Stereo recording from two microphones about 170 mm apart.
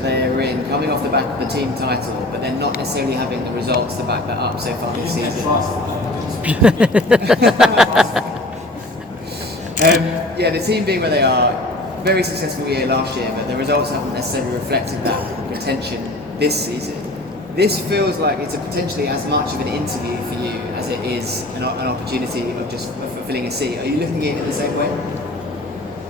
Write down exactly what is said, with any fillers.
They're in, coming off the back of the team title, but they're not necessarily having the results to back that up so far this season. um, yeah, the team being where they are, very successful year last year, but the results haven't necessarily reflected that retention this season. This feels like it's a potentially as much of an interview for you as it is an, an opportunity of just fulfilling a seat. Are you looking at it the same way?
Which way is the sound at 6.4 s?
5° right (ahead or behind).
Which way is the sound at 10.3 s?
70° right (ahead or behind).